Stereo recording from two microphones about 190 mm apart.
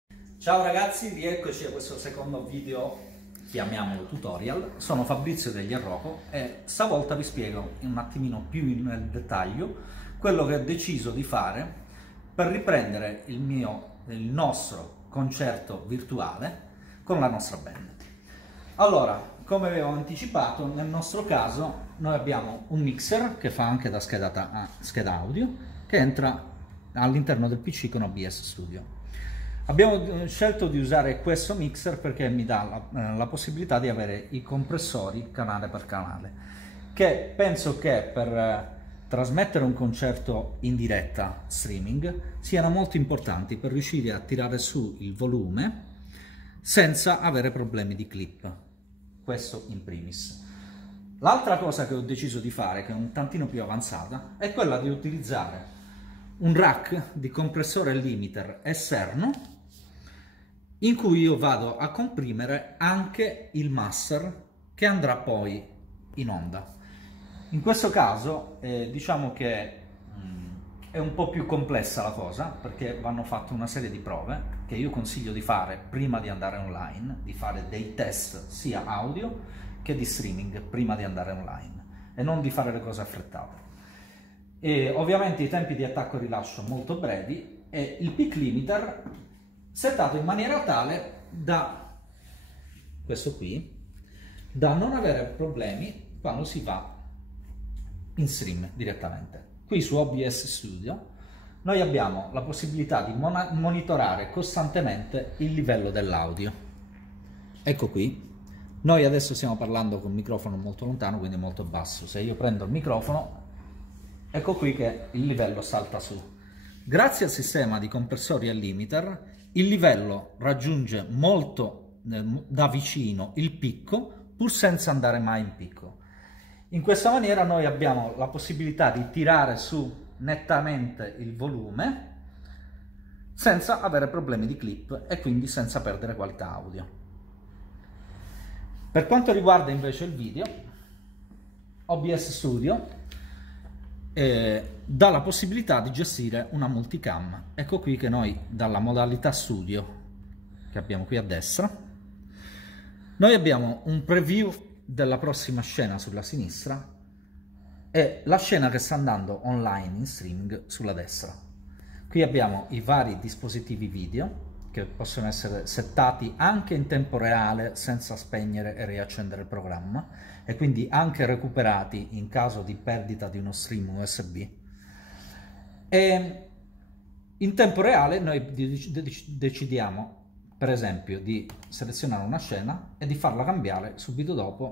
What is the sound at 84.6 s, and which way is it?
Speech, 10° left (ahead or behind).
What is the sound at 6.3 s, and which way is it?
A man's voice, 10° left (ahead or behind).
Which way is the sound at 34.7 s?
20° left (ahead or behind).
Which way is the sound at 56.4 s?
60° left (ahead or behind).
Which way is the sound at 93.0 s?
50° left (ahead or behind).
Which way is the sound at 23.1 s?
50° left (ahead or behind).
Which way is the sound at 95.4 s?
60° left (ahead or behind).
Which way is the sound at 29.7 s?
50° left (ahead or behind).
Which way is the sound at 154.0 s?
55° left (ahead or behind).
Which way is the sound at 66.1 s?
50° left (ahead or behind).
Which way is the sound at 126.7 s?
45° left (ahead or behind).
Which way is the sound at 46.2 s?
70° left (ahead or behind).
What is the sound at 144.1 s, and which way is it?
Speech, 70° left (ahead or behind).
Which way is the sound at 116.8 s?
70° left (ahead or behind).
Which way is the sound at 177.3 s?
50° left (ahead or behind).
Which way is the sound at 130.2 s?
15° left (ahead or behind).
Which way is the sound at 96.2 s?
35° left (ahead or behind).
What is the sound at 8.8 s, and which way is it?
A man's voice, 10° left (ahead or behind).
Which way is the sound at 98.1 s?
30° left (ahead or behind).